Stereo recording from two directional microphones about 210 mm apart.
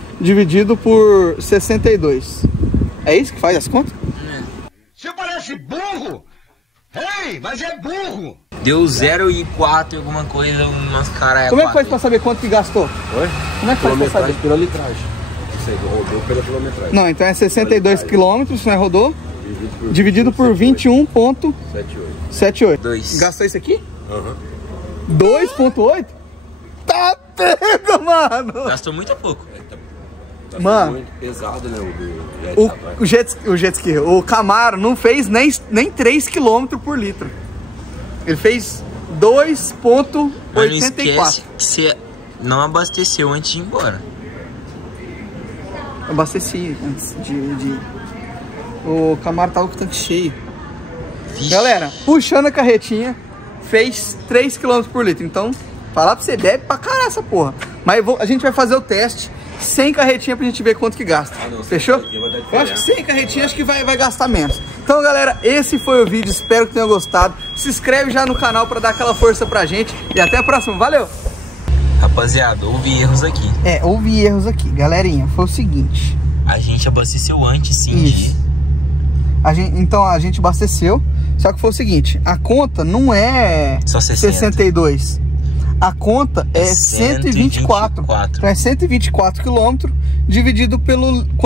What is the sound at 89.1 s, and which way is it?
Speech, 50° left (ahead or behind).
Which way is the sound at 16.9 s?
45° left (ahead or behind).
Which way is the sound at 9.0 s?
15° left (ahead or behind).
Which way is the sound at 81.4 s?
45° left (ahead or behind).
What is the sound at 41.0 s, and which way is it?
A man's voice, 25° left (ahead or behind).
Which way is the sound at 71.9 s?
15° left (ahead or behind).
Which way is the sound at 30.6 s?
5° left (ahead or behind).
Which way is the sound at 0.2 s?
30° left (ahead or behind).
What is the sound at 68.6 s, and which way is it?
Speech, 5° left (ahead or behind).